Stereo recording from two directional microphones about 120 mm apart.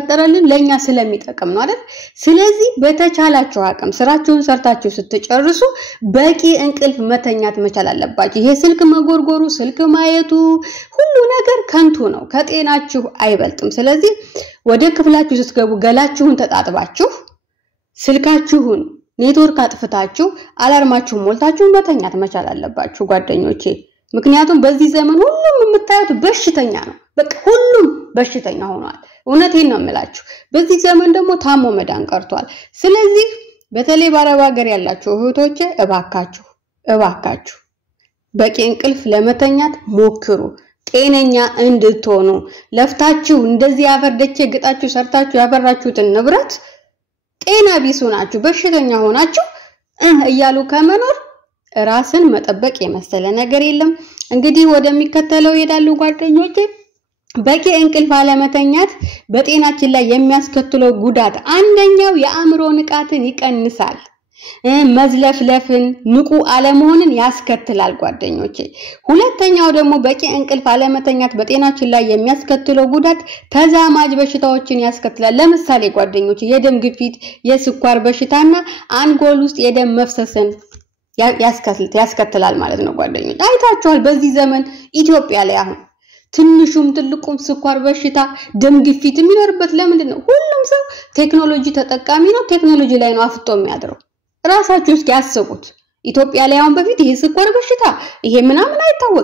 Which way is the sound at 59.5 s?
40° right (ahead or behind).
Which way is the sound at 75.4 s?
30° right (ahead or behind).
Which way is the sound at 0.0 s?
30° right (ahead or behind).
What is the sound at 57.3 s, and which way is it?
A woman's voice, 40° right (ahead or behind).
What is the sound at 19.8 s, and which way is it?
A woman's voice, 35° right (ahead or behind).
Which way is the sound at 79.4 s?
50° right (ahead or behind).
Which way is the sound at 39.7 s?
25° right (ahead or behind).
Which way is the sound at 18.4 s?
25° right (ahead or behind).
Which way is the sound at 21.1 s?
30° right (ahead or behind).